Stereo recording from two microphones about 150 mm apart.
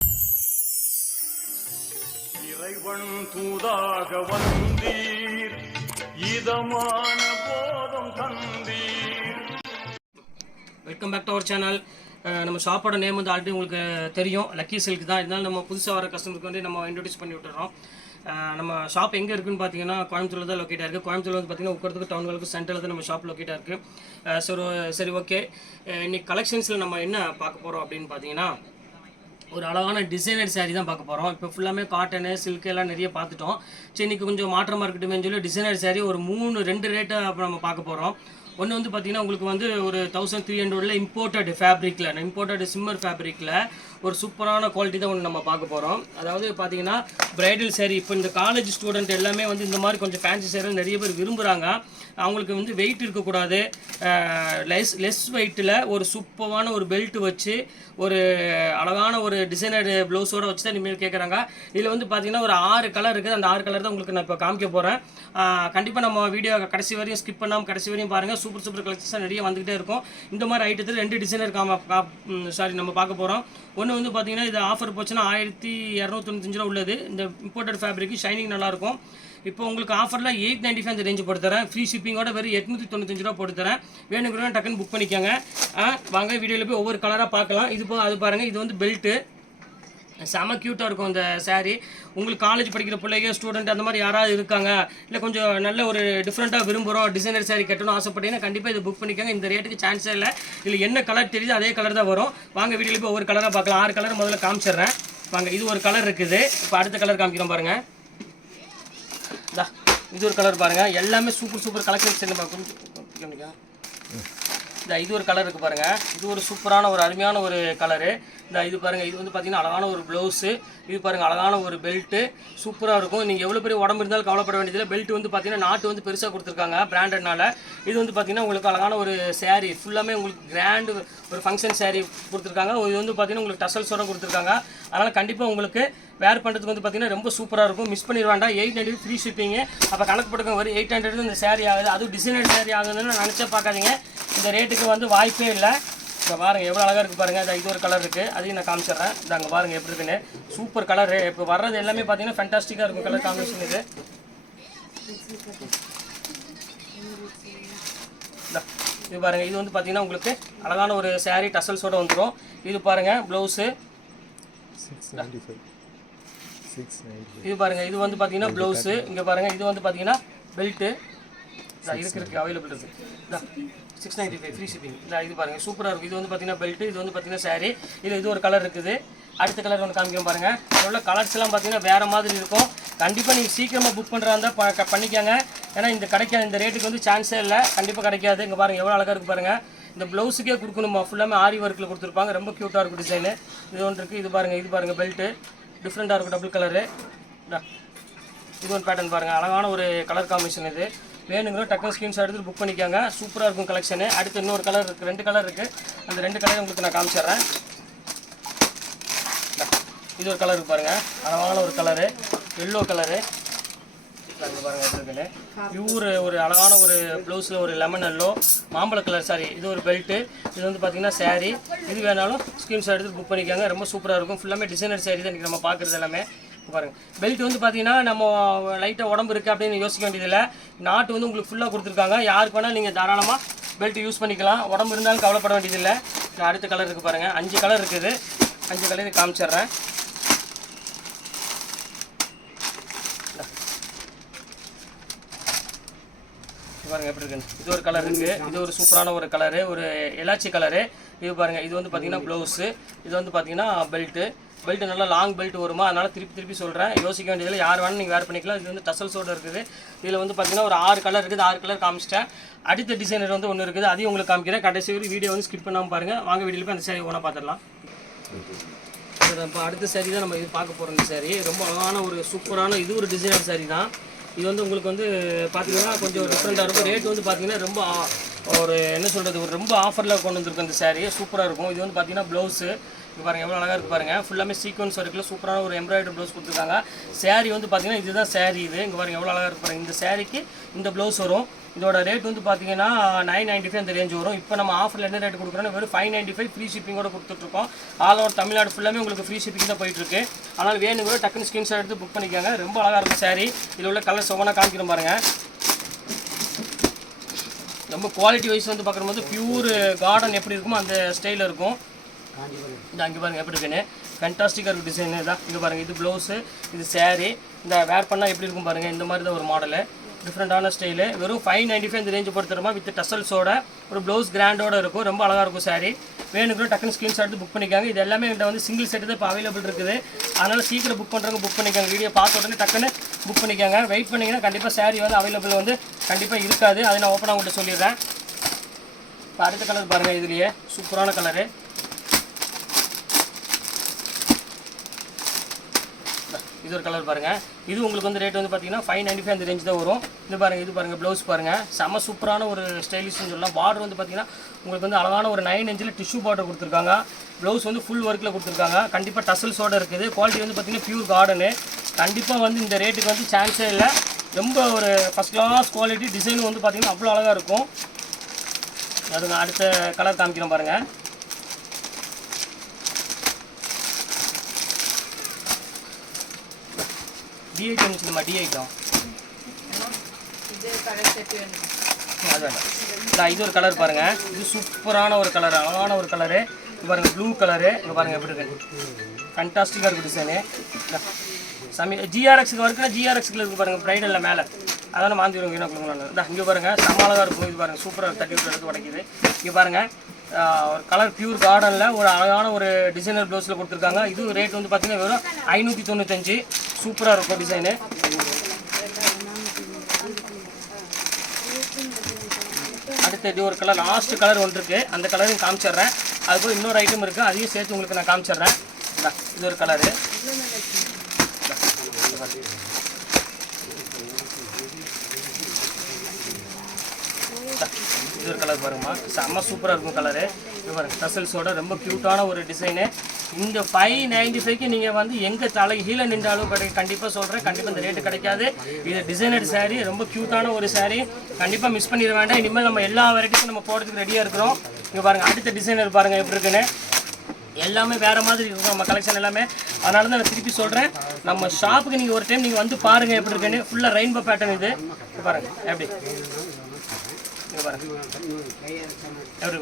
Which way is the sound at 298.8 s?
Centre (ahead or behind).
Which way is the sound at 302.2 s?
20° right (ahead or behind).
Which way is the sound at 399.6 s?
10° right (ahead or behind).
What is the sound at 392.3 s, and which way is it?
Speech, 5° right (ahead or behind).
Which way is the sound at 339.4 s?
20° right (ahead or behind).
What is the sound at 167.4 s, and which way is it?
Speech, centre (ahead or behind).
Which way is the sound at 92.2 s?
5° right (ahead or behind).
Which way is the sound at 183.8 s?
5° right (ahead or behind).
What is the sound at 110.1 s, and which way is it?
Speech, 10° right (ahead or behind).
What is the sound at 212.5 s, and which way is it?
Speech, centre (ahead or behind).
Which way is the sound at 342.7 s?
5° right (ahead or behind).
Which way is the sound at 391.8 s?
15° right (ahead or behind).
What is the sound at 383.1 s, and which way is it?
Speech, 10° right (ahead or behind).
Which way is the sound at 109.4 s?
15° right (ahead or behind).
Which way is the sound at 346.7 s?
Centre (ahead or behind).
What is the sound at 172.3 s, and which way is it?
Speech, 10° right (ahead or behind).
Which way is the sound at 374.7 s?
5° right (ahead or behind).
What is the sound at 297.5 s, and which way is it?
Speech, centre (ahead or behind).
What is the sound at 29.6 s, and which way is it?
Speech, 5° right (ahead or behind).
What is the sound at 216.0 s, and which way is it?
Speech, 5° right (ahead or behind).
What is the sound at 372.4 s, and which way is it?
Crumpling, 5° right (ahead or behind).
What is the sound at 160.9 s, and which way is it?
Speech, centre (ahead or behind).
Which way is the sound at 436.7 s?
10° right (ahead or behind).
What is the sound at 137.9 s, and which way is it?
Speech, centre (ahead or behind).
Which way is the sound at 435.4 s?
10° right (ahead or behind).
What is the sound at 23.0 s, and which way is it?
Speech, centre (ahead or behind).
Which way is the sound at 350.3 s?
5° right (ahead or behind).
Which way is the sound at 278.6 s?
15° right (ahead or behind).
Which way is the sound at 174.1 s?
Centre (ahead or behind).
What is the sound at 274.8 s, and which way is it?
Speech, 10° right (ahead or behind).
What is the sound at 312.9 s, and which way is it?
Speech, centre (ahead or behind).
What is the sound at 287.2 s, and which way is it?
Speech, centre (ahead or behind).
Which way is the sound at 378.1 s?
10° right (ahead or behind).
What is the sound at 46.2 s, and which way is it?
Speech, 15° right (ahead or behind).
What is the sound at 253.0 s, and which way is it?
Speech, centre (ahead or behind).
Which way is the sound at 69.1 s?
Centre (ahead or behind).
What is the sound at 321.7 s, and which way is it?
Speech, centre (ahead or behind).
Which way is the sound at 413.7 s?
10° right (ahead or behind).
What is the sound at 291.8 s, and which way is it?
Speech, 15° right (ahead or behind).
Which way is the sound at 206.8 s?
5° right (ahead or behind).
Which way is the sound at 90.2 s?
10° right (ahead or behind).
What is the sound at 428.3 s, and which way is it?
Speech, 5° right (ahead or behind).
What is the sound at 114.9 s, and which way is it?
A man's voice, 10° right (ahead or behind).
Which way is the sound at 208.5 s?
Centre (ahead or behind).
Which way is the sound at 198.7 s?
Centre (ahead or behind).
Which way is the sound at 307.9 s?
Centre (ahead or behind).